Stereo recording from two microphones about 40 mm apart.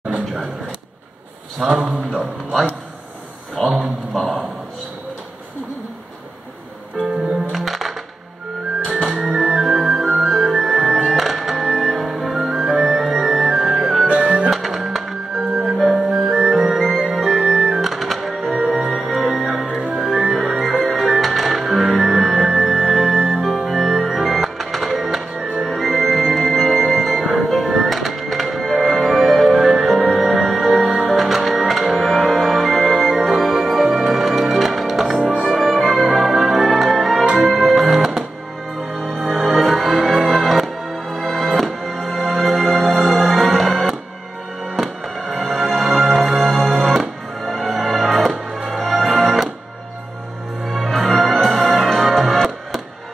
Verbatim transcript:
January. Sound of life on Mars.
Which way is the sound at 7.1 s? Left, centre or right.
Centre.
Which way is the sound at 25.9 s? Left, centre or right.
Centre.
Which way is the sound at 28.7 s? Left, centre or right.
Centre.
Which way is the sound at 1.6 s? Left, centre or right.
Centre.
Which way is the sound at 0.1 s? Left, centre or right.
Centre.